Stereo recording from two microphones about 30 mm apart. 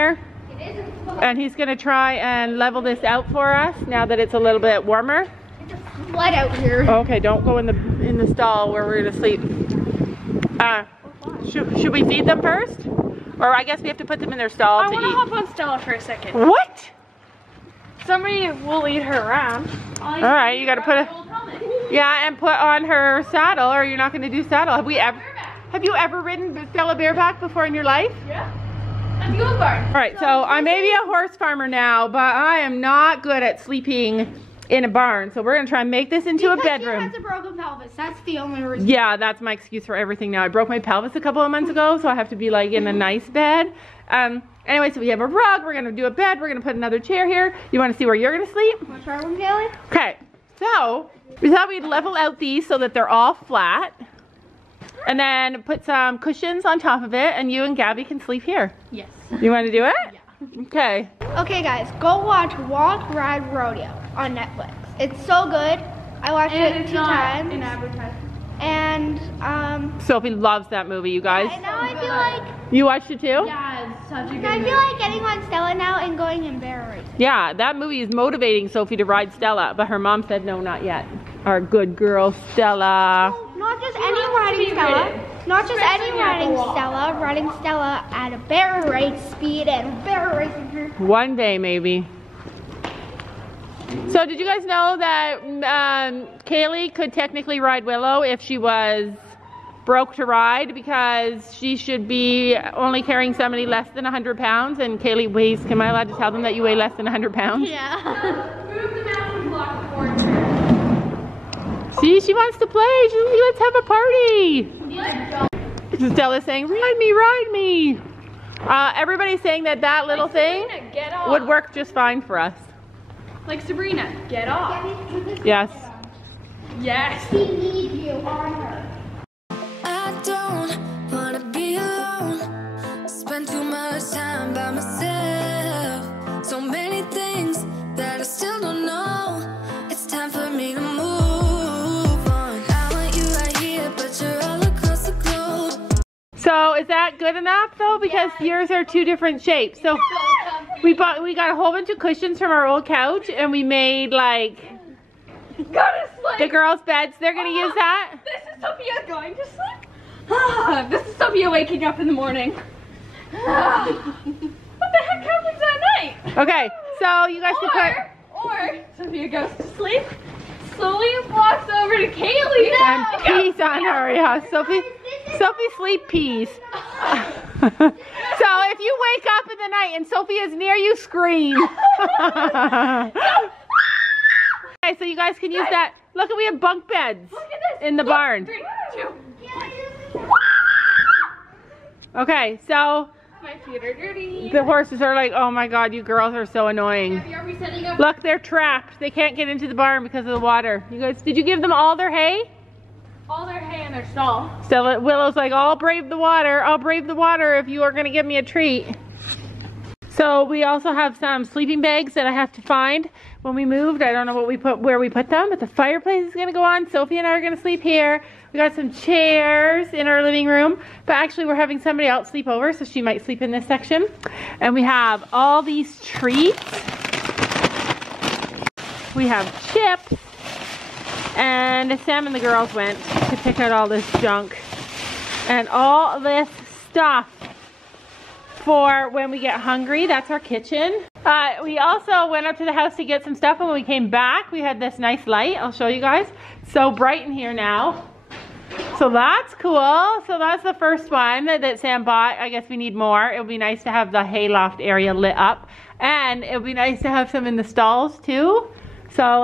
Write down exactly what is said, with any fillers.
And he's going to try and level this out for us now that it's a little bit warmer. It's a flood out here. Okay, don't go in the in the stall where we're going to sleep. Uh, should, should we feed them first? Or I guess we have to put them in their stall I to eat. I want to hop on Stella for a second. What? Somebody will lead her around. All right, you got to put a... Yeah, and put on her saddle or you're not going to do saddle. Have we ever... Have you ever ridden Stella bareback before in your life? Yeah. At the old barn. All right, so, so I may be a horse farmer now, but I am not good at sleeping in a barn. So we're gonna try and make this into because a bedroom. Because she has a broken pelvis. That's the only reason. Yeah, that's my excuse for everything now. I broke my pelvis a couple of months ago, so I have to be like in a nice bed. Um. Anyway, so we have a rug. We're gonna do a bed. We're gonna put another chair here. You want to see where you're gonna sleep? Want to try one, Kelly? Okay. So we thought we'd level out these so that they're all flat. And then put some cushions on top of it, and you and Gabby can sleep here. Yes. You want to do it? Yeah. Okay. Okay, guys, go watch Walk, Ride, Rodeo on Netflix. It's so good. I watched and it two times. An advertisement. And um. Sophie loves that movie, you guys. Yeah, and now I feel like. You watched it too? Yeah, it's such a good I movie. I feel like getting on Stella now and going in bear racing. Yeah, that movie is motivating Sophie to ride Stella, but her mom said no, not yet. Our good girl Stella. Oh. Not just she any riding Stella, rated. not just Especially any riding Stella, riding Stella at a bear race speed and bear racing her. One day maybe. So did you guys know that um, Kaylee could technically ride Willow if she was broke to ride because she should be only carrying somebody less than one hundred pounds and Kaylee weighs, am I allowed to tell them that you weigh less than one hundred pounds? Yeah. Move the mountain block forward. See, she wants to play. She's like, let's have a party. Stella's saying, ride me, ride me. Uh, everybody's saying that that little like thing Sabrina, get off. would work just fine for us. Like Sabrina, get off. Yes. Yes. We need you on her. I don't want to be alone. Spend too much time by myself. So many things that I still don't know. It's time for me to move. So is that good enough though? Because yeah. yours are two different shapes. So, so we bought, we got a whole bunch of cushions from our old couch, and we made like the girls' beds. They're gonna oh, use that. This is Sophia going to sleep. This is Sophia waking up in the morning. What the heck happens at night? Okay, so you guys or, can put. Or Sophia goes to sleep, slowly walks over to Kaylee no. and pees on her. Yeah, Sophie. Sophie sleep pees. So if you wake up in the night and Sophie is near you, scream. Okay, so you guys can use that. Look, we have bunk beds Look at this. in the Look, barn. Three, two. Okay, so my feet are dirty. The horses are like, oh my god, you girls are so annoying. Are we setting up? Look, they're trapped. They can't get into the barn because of the water. You guys, did you give them all their hay? All their hay in their stall. Stella, Willow's like, I'll brave the water. I'll brave the water if you are going to give me a treat. So we also have some sleeping bags that I have to find when we moved. I don't know what we put, where we put them, but the fireplace is going to go on. Sophie and I are going to sleep here. We got some chairs in our living room, but actually we're having somebody else sleep over, so she might sleep in this section. And we have all these treats. We have chips. And Sam and the girls went to pick out all this junk and all this stuff for when we get hungry. That's our kitchen. Uh, we also went up to the house to get some stuff, and when we came back, we had this nice light. I'll show you guys. So bright in here now. So that's cool. So that's the first one that, that Sam bought. I guess we need more. It would be nice to have the hayloft area lit up, and it would be nice to have some in the stalls too. So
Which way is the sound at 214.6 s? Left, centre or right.
Left.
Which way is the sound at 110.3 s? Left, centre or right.
Centre.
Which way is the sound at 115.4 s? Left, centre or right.
Left.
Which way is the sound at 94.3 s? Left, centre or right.
Left.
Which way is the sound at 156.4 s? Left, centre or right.
Left.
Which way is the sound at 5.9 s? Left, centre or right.
Centre.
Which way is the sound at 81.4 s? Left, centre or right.
Left.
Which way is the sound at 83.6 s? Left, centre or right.
Right.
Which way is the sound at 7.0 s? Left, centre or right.
Left.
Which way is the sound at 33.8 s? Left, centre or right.
Left.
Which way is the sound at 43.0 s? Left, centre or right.
Left.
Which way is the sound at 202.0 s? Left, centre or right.
Left.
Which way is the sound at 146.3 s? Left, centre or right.
Left.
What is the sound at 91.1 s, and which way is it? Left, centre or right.
Speech, left.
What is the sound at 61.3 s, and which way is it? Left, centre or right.
A woman's voice, centre.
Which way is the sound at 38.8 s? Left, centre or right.
Left.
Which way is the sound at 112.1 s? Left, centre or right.
Left.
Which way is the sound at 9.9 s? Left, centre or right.
Left.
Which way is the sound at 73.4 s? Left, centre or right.
Left.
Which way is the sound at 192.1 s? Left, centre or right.
Left.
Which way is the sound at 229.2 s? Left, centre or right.
Left.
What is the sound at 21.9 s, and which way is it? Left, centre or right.
Speech, left.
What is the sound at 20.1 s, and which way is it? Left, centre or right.
Speech, left.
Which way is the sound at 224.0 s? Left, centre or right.
Left.